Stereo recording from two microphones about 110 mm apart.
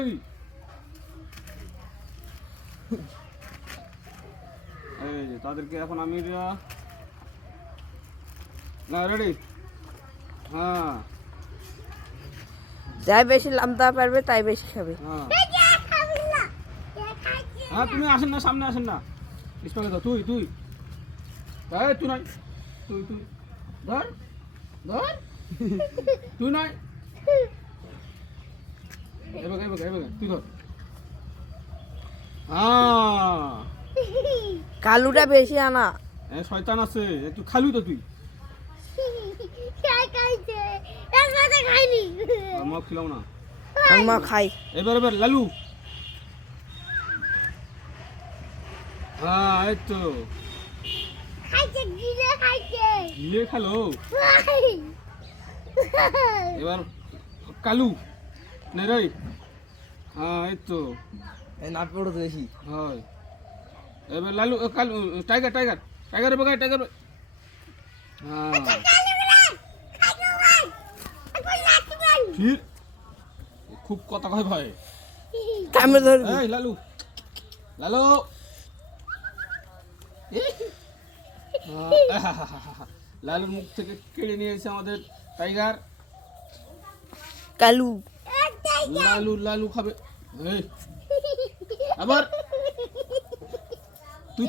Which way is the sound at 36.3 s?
45° right (ahead or behind).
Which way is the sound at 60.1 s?
45° right (ahead or behind).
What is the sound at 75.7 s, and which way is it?
Speech, 20° right (ahead or behind).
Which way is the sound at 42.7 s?
40° right (ahead or behind).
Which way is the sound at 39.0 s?
30° left (ahead or behind).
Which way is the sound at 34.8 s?
25° right (ahead or behind).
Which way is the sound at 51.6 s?
25° left (ahead or behind).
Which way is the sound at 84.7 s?
25° right (ahead or behind).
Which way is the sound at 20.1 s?
35° right (ahead or behind).